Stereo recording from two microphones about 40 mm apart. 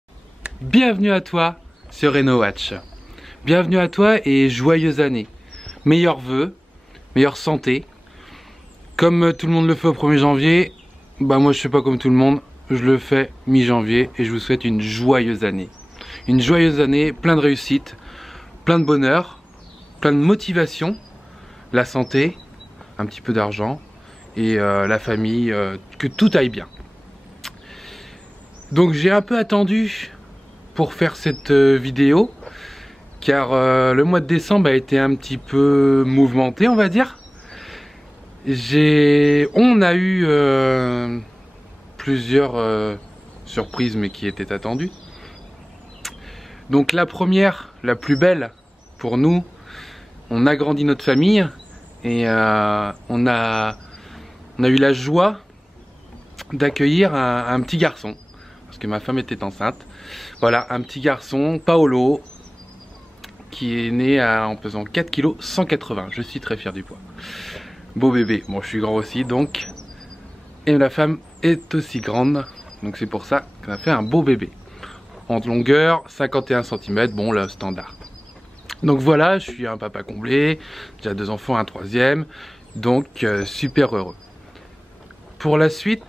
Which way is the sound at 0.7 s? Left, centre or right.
Centre.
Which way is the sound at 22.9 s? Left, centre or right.
Centre.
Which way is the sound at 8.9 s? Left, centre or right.
Centre.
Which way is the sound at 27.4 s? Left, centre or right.
Centre.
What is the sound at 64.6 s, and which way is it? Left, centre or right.
Speech, centre.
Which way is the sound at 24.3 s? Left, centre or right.
Centre.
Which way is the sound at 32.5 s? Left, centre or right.
Centre.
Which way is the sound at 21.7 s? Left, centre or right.
Centre.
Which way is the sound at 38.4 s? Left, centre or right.
Centre.